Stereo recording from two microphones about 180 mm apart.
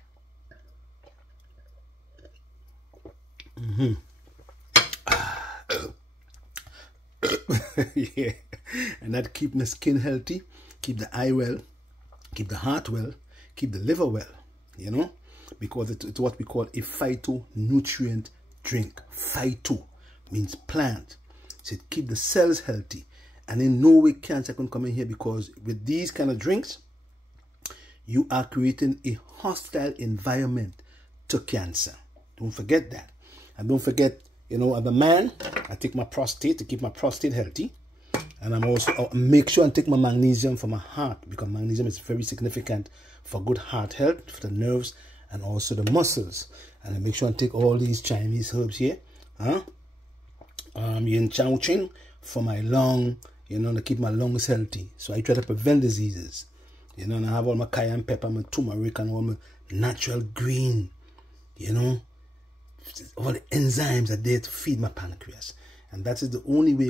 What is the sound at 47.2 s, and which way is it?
Speech, 25° right (ahead or behind).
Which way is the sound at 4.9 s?
Centre (ahead or behind).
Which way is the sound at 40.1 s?
15° right (ahead or behind).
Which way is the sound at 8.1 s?
5° right (ahead or behind).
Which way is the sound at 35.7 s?
5° right (ahead or behind).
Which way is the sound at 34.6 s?
30° right (ahead or behind).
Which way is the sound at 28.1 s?
5° right (ahead or behind).